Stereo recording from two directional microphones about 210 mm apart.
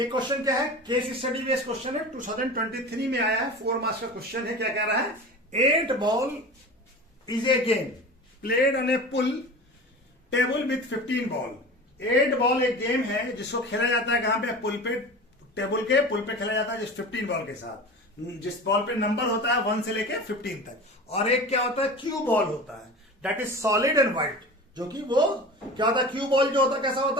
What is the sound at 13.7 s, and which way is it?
Speech, 60° left (ahead or behind).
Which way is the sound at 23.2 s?
10° right (ahead or behind).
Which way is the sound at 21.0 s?
30° left (ahead or behind).